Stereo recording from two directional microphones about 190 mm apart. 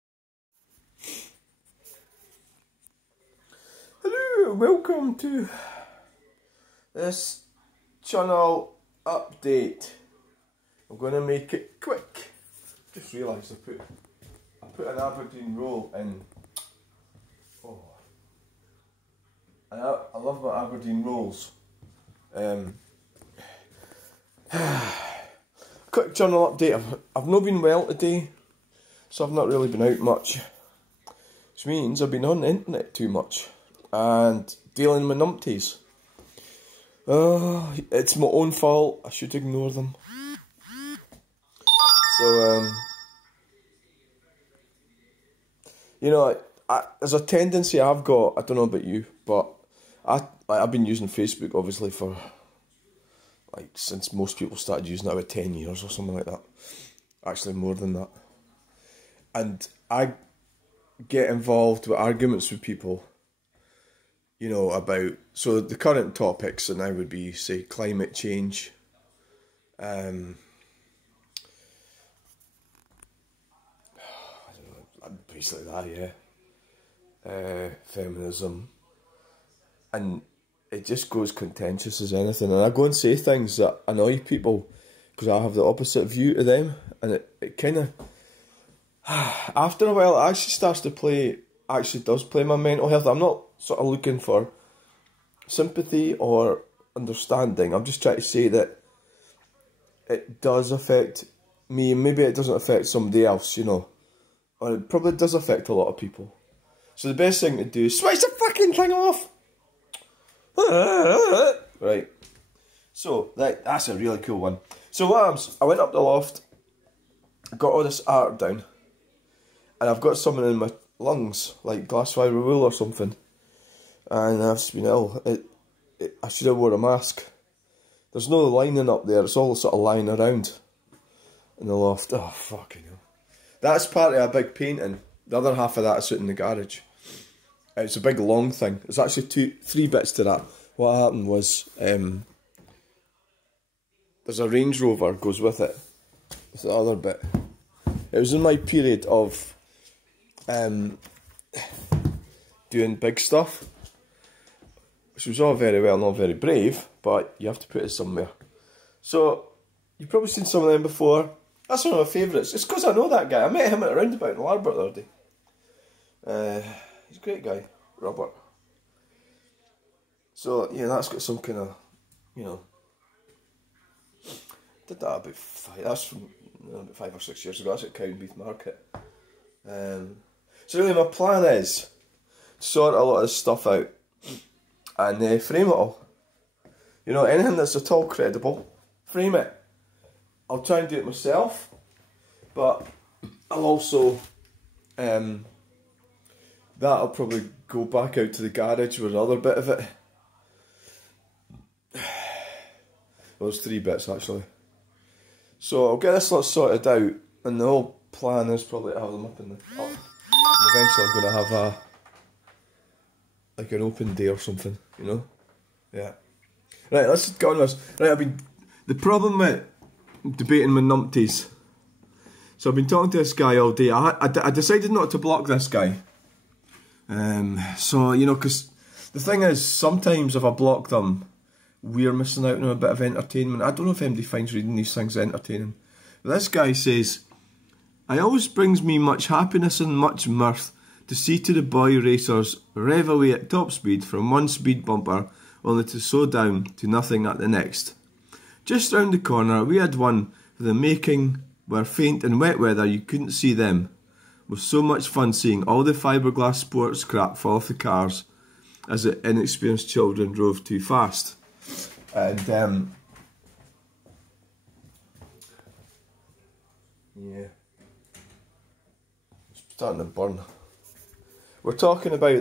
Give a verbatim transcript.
Hello, welcome to this channel update. I'm going to make it quick. Just realised I put I put an Aberdeen roll in. Oh, I I love my Aberdeen rolls. Um, quick channel update. I've, I've not been well today, so I've not really been out much, which means I've been on the internet too much and dealing with numpties. Uh, it's my own fault. I should ignore them. So, um, you know, I, I, there's a tendency I've got, I don't know about you, but I, I've been using Facebook obviously for, like, since most people started using it about ten years or something like that. Actually more than that. And I get involved with arguments with people, you know, about, so the current topics, and I would be, say, climate change, um, I don't know, basically that, yeah, uh, feminism, and it just goes contentious as anything, and I go and say things that annoy people, because I have the opposite view to them, and it, it kind of, after a while, it actually starts to play, actually does play my mental health. I'm not sort of looking for sympathy or understanding. I'm just trying to say that it does affect me, and maybe it doesn't affect somebody else, you know. Or it probably does affect a lot of people. So the best thing to do is switch the fucking thing off! Right. So, that, that's a really cool one. So what I'm, I went up the loft, got all this art down, and I've got something in my lungs, like glass fibre wool or something. And I've just been ill. It, it, I should have worn a mask. There's no lining up there, it's all sort of lying around in the loft. Oh, fucking hell. That's part of a big painting. The other half of that is out in the garage. It's a big long thing. There's actually two, three bits to that. What happened was, um, there's a Range Rover goes with it, with the other bit. It was in my period of um, doing big stuff, which was all very well, not very brave, but you have to put it somewhere. So, you've probably seen some of them before. That's one of my favourites. It's because I know that guy. I met him at a roundabout in Larbert the other day. Uh, he's a great guy, Robert. So, yeah, that's got some kind of, you know, did that about five, that's from you know, about five or six years ago. That's at Cowdenbeath Market. Um, so really my plan is to sort a lot of this stuff out and uh, frame it all. You know, anything that's at all credible, frame it. I'll try and do it myself, but I'll also, um, that'll probably go back out to the garage with another bit of it. Well, there's three bits actually. So I'll get this lot sorted out, and the whole plan is probably to have them up in the up. And eventually I'm going to have a, like an open day or something, you know? Yeah. Right, let's get on with this. Right, I've been, the problem with debating my numpties. So I've been talking to this guy all day. I, I, I decided not to block this guy. Um, so, you know, because the thing is, sometimes if I block them, we're missing out on a bit of entertainment. I don't know if anybody finds reading these things entertaining. But this guy says, "It always brings me much happiness and much mirth to see to the boy racers rev away at top speed from one speed bumper only to slow down to nothing at the next. Just round the corner we had one for the making where faint in wet weather you couldn't see them. It was so much fun seeing all the fiberglass sports crap fall off the cars as the inexperienced children drove too fast." And um, yeah, it's starting to burn. We're talking about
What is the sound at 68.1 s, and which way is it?
Speech, centre (ahead or behind).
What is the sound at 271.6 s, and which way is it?
Speech, 5° left (ahead or behind).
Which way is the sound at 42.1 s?
15° left (ahead or behind).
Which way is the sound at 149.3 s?
Centre (ahead or behind).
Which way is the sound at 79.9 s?
5° left (ahead or behind).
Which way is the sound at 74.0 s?
10° left (ahead or behind).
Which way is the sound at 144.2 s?
Centre (ahead or behind).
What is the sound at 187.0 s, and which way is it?
Speech, 5° left (ahead or behind).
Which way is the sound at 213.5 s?
Centre (ahead or behind).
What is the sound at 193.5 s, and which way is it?
Speech, 20° left (ahead or behind).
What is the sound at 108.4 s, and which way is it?
Speech, 10° left (ahead or behind).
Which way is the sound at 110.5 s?
15° left (ahead or behind).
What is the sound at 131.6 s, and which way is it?
Speech, 20° left (ahead or behind).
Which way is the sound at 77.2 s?
10° left (ahead or behind).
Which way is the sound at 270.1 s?
Centre (ahead or behind).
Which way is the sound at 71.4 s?
5° left (ahead or behind).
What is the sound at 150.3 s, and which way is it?
Speech, 20° left (ahead or behind).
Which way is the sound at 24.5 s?
Centre (ahead or behind).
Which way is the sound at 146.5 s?
25° left (ahead or behind).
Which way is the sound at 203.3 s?
5° right (ahead or behind).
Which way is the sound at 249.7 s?
Centre (ahead or behind).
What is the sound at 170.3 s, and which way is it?
Speech, centre (ahead or behind).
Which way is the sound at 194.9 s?
5° right (ahead or behind).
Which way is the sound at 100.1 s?
10° left (ahead or behind).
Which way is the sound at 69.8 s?
Centre (ahead or behind).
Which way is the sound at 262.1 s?
15° right (ahead or behind).